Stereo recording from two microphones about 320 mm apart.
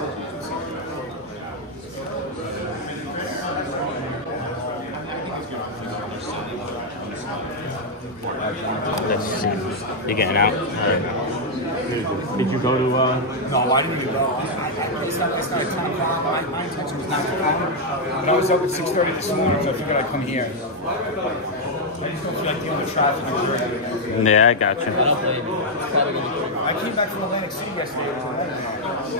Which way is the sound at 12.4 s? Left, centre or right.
Centre.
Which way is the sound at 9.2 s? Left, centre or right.
Left.